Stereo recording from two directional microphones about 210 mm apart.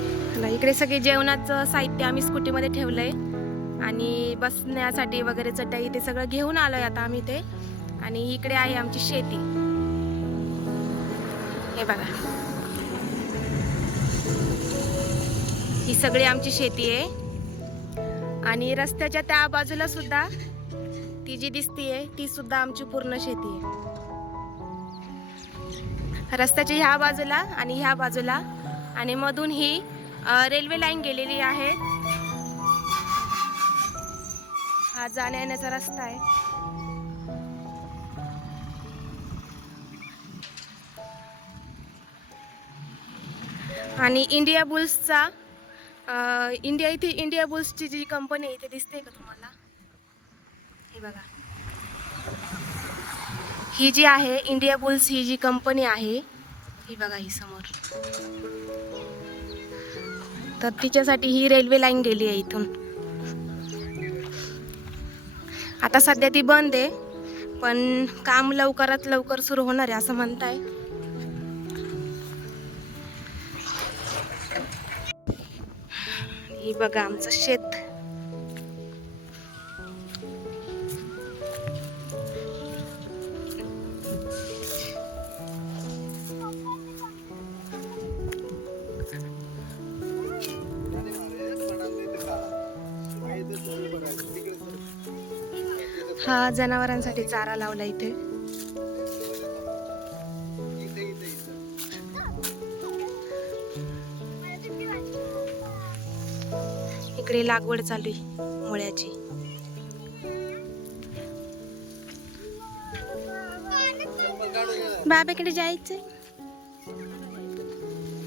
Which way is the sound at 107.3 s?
5° right (ahead or behind).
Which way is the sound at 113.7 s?
45° right (ahead or behind).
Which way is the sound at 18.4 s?
10° right (ahead or behind).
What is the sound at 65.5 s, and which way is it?
Speech, 15° right (ahead or behind).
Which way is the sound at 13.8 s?
25° left (ahead or behind).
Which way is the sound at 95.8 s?
10° right (ahead or behind).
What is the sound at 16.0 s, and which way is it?
Speech, 5° right (ahead or behind).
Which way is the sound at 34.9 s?
5° right (ahead or behind).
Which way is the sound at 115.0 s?
10° right (ahead or behind).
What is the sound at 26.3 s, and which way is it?
A woman's voice, 5° right (ahead or behind).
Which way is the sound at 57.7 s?
50° right (ahead or behind).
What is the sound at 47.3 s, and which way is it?
Speech, 5° right (ahead or behind).